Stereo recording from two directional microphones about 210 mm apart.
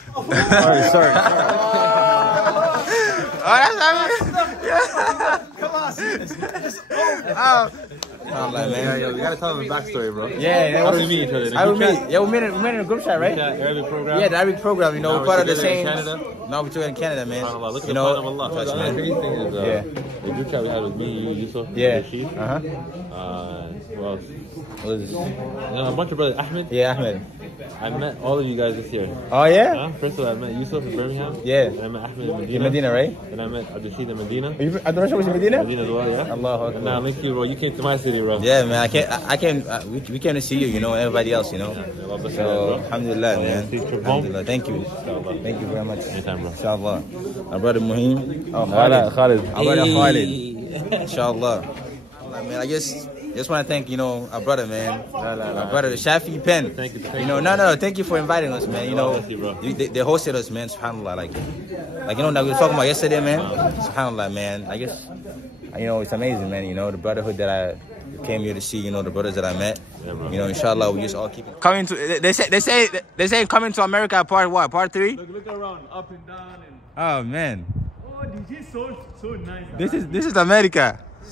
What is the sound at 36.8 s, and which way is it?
A man's voice, 30° right (ahead or behind).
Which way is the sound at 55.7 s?
5° left (ahead or behind).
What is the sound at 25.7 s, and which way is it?
Speech, 30° right (ahead or behind).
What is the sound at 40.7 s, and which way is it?
A man's voice, 5° left (ahead or behind).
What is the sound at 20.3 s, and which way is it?
A man's voice, 25° right (ahead or behind).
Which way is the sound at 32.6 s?
5° right (ahead or behind).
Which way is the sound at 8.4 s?
5° right (ahead or behind).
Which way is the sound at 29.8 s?
30° right (ahead or behind).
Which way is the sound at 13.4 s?
30° right (ahead or behind).